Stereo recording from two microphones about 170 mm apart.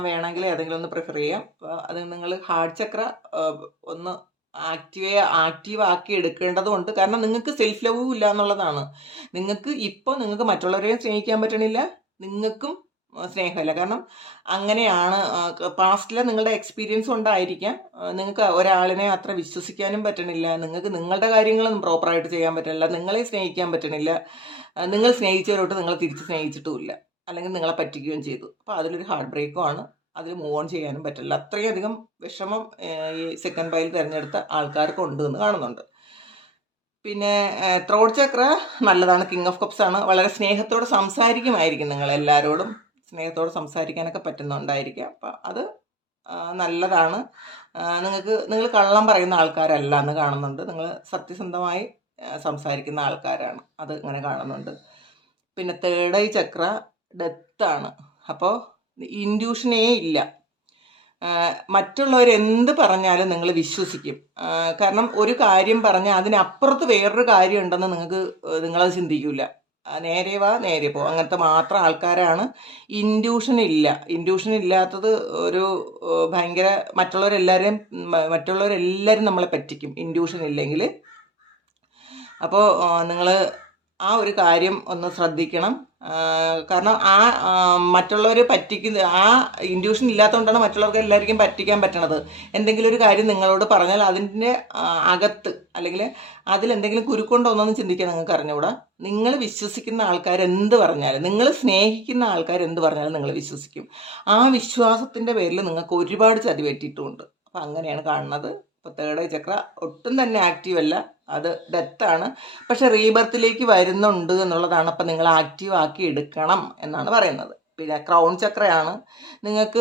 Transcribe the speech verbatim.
വേണമെങ്കിൽ ഏതെങ്കിലും ഒന്ന് പ്രിഫർ ചെയ്യാം. അപ്പോൾ അത് നിങ്ങൾ ഹാർട്ട് ചക്ര ഒന്ന് ആക്റ്റീവ് ആക്റ്റീവ് ആക്കി എടുക്കേണ്ടതുണ്ട്. കാരണം നിങ്ങൾക്ക് സെൽഫ് ലവും ഇല്ല എന്നുള്ളതാണ്. നിങ്ങൾക്ക് ഇപ്പോൾ നിങ്ങൾക്ക് മറ്റുള്ളവരെയും സ്നേഹിക്കാൻ പറ്റണില്ല, നിങ്ങൾക്കും സ്നേഹമില്ല. കാരണം അങ്ങനെയാണ് പാസ്റ്റിലെ നിങ്ങളുടെ എക്സ്പീരിയൻസ് കൊണ്ടായിരിക്കാം നിങ്ങൾക്ക് ഒരാളിനെ അത്ര വിശ്വസിക്കാനും പറ്റണില്ല, നിങ്ങൾക്ക് നിങ്ങളുടെ കാര്യങ്ങളൊന്നും പ്രോപ്പറായിട്ട് ചെയ്യാൻ പറ്റണില്ല, നിങ്ങളെ സ്നേഹിക്കാൻ പറ്റണില്ല, നിങ്ങൾ സ്നേഹിച്ചവരോട്ട് നിങ്ങൾ തിരിച്ച് സ്നേഹിച്ചിട്ടുമില്ല, അല്ലെങ്കിൽ നിങ്ങളെ പറ്റിക്കുകയും ചെയ്തു. അപ്പോൾ അതിലൊരു ഹാർട്ട് ബ്രേക്കും ആണ്, അതിൽ മൂവ് ഓൺ ചെയ്യാനും പറ്റില്ല. അത്രയധികം വിഷമം ഈ സെക്കൻഡ് പൈൽ തിരഞ്ഞെടുത്ത ആൾക്കാർക്ക് ഉണ്ട് എന്ന് കാണുന്നുണ്ട്. പിന്നെ ത്രോട്ട് ചക്ര നല്ലതാണ്, കിങ് ഓഫ് കപ്സ് ആണ്. വളരെ സ്നേഹത്തോടെ സംസാരിക്കുമായിരിക്കും, നിങ്ങൾ എല്ലാവരോടും സ്നേഹത്തോടെ സംസാരിക്കാനൊക്കെ പറ്റുന്നുണ്ടായിരിക്കാം. അപ്പം അത് നല്ലതാണ്. നിങ്ങൾക്ക് നിങ്ങൾ കള്ളം പറയുന്ന ആൾക്കാരല്ല എന്ന് കാണുന്നുണ്ട്, നിങ്ങൾ സത്യസന്ധമായി സംസാരിക്കുന്ന ആൾക്കാരാണ്, അത് ഇങ്ങനെ കാണുന്നുണ്ട്. പിന്നെ തേർഡ് ഐ ചക്ര ഡെത്താണ്. അപ്പോൾ ഇൻഡ്യൂഷനേ ഇല്ല, മറ്റുള്ളവർ എന്ത് പറഞ്ഞാലും നിങ്ങൾ വിശ്വസിക്കും. കാരണം ഒരു കാര്യം പറഞ്ഞാൽ അതിനപ്പുറത്ത് വേറൊരു കാര്യം ഉണ്ടെന്ന് നിങ്ങൾക്ക് നിങ്ങളത് ചിന്തിക്കില്ല. നേരെ വാ നേരെ പോ, അങ്ങനത്തെ മാത്രം ആൾക്കാരാണ്. ഇൻഡ്യൂഷൻ ഇല്ല, ഇൻഡ്യൂഷൻ ഇല്ലാത്തത് ഒരു ഭയങ്കര മറ്റുള്ളവരെല്ലാവരെയും മറ്റുള്ളവരെല്ലാവരും നമ്മളെ പറ്റിക്കും ഇൻഡ്യൂഷൻ ഇല്ലെങ്കിൽ. അപ്പോൾ നിങ്ങൾ ആ ഒരു കാര്യം ഒന്ന് ശ്രദ്ധിക്കണം. കാരണം ആ മറ്റുള്ളവർ പറ്റിക്കുന്ന ആ ഇൻഡ്യൂഷൻ ഇല്ലാത്തതുകൊണ്ടാണ് മറ്റുള്ളവർക്ക് എല്ലാവർക്കും പറ്റിക്കാൻ പറ്റണത്. എന്തെങ്കിലും ഒരു കാര്യം നിങ്ങളോട് പറഞ്ഞാൽ അതിൻ്റെ അകത്ത് അല്ലെങ്കിൽ അതിലെന്തെങ്കിലും കുരുക്കൊണ്ടോന്നൊന്നും ചിന്തിക്കാൻ നിങ്ങൾക്ക് അറിഞ്ഞുകൂടാ. നിങ്ങൾ വിശ്വസിക്കുന്ന ആൾക്കാർ എന്ത് പറഞ്ഞാലും, നിങ്ങൾ സ്നേഹിക്കുന്ന ആൾക്കാർ എന്ത് പറഞ്ഞാലും നിങ്ങൾ വിശ്വസിക്കും. ആ വിശ്വാസത്തിൻ്റെ പേരിൽ നിങ്ങൾക്ക് ഒരുപാട് ചതി പറ്റിയിട്ടുമുണ്ട്. അപ്പോൾ അങ്ങനെയാണ് കാണുന്നത്. ഇപ്പോൾ തേർഡ് ഐ ചക്ര ഒട്ടും തന്നെ ആക്റ്റീവ് അല്ല, അത് ഡെത്താണ്. പക്ഷെ റീബർത്തിലേക്ക് വരുന്നുണ്ട് എന്നുള്ളതാണ്. അപ്പം നിങ്ങൾ ആക്റ്റീവ് ആക്കി എടുക്കണം എന്നാണ് പറയുന്നത്. പിന്നെ ക്രൗൺ ചക്രയാണ്. നിങ്ങൾക്ക്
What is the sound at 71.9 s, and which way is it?
Speech, 35° right (ahead or behind).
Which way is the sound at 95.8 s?
35° right (ahead or behind).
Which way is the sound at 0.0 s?
30° right (ahead or behind).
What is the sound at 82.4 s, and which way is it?
Speech, 35° right (ahead or behind).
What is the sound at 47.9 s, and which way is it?
Speech, 35° right (ahead or behind).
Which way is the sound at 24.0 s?
30° right (ahead or behind).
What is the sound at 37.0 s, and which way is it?
Speech, 30° right (ahead or behind).